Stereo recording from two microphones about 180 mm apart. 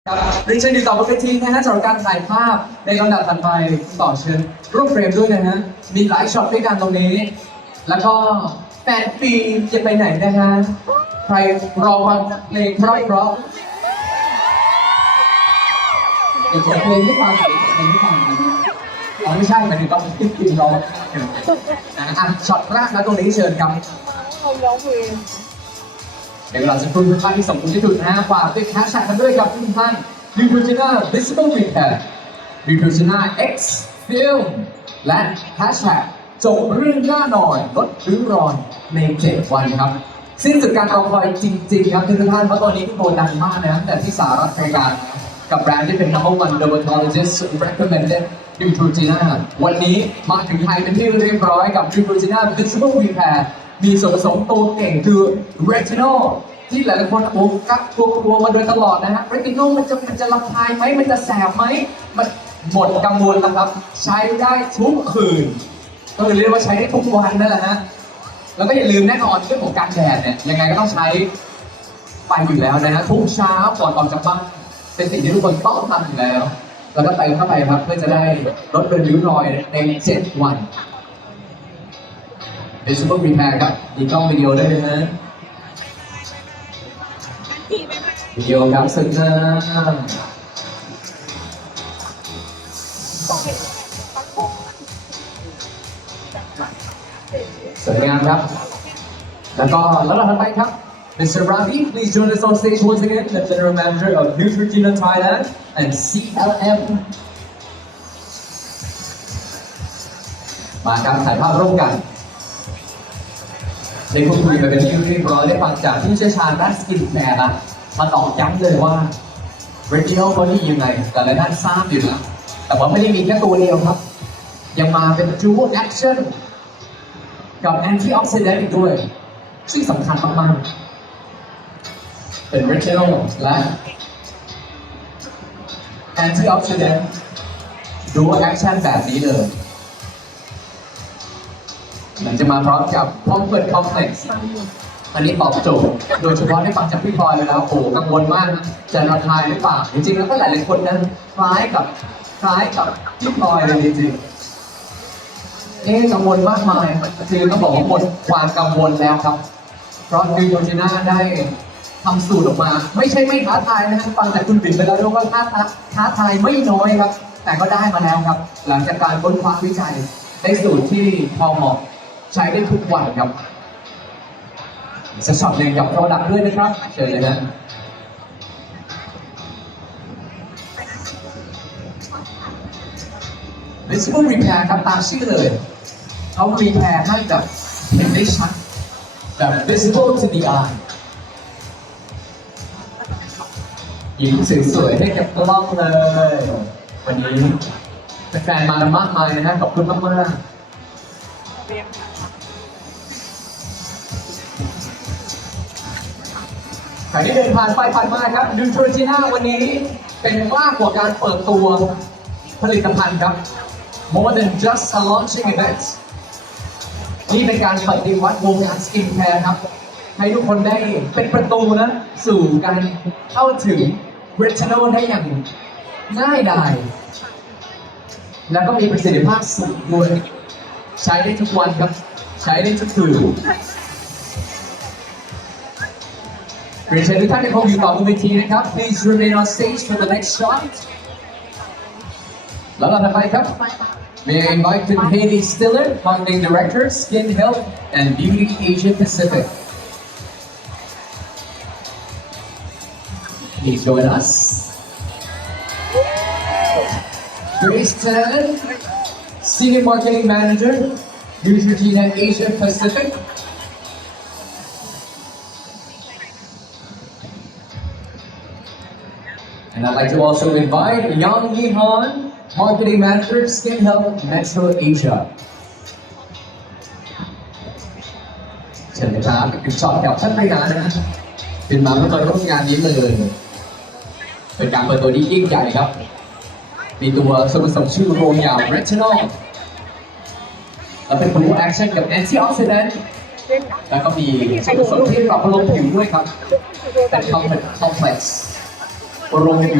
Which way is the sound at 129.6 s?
20° right (ahead or behind).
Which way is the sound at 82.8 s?
25° right (ahead or behind).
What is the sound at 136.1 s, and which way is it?
A man's voice, 25° right (ahead or behind).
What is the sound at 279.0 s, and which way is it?
Speech, 20° right (ahead or behind).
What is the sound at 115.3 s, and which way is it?
Speech, 25° right (ahead or behind).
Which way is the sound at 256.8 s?
25° right (ahead or behind).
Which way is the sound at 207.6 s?
20° right (ahead or behind).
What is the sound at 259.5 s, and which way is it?
A man's voice, 25° right (ahead or behind).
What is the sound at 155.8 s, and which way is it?
A man's voice, 20° right (ahead or behind).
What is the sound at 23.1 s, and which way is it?
A man's voice, 20° right (ahead or behind).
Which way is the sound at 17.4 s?
55° right (ahead or behind).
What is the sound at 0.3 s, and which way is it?
A woman's voice, 20° right (ahead or behind).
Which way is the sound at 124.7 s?
20° right (ahead or behind).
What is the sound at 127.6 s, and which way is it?
Speech, 20° right (ahead or behind).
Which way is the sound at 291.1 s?
30° right (ahead or behind).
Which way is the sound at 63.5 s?
25° right (ahead or behind).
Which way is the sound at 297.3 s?
25° right (ahead or behind).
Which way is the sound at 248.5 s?
30° right (ahead or behind).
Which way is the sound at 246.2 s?
30° right (ahead or behind).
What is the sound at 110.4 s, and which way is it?
Speech, 20° right (ahead or behind).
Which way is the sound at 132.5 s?
25° right (ahead or behind).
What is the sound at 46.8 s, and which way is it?
A man's voice, 25° right (ahead or behind).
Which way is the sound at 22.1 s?
25° right (ahead or behind).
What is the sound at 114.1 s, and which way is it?
A man's voice, 25° right (ahead or behind).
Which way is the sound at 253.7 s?
30° right (ahead or behind).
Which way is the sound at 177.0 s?
25° right (ahead or behind).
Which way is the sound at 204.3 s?
20° right (ahead or behind).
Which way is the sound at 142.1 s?
20° right (ahead or behind).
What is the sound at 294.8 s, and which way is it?
A man's voice, 30° right (ahead or behind).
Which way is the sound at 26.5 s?
25° right (ahead or behind).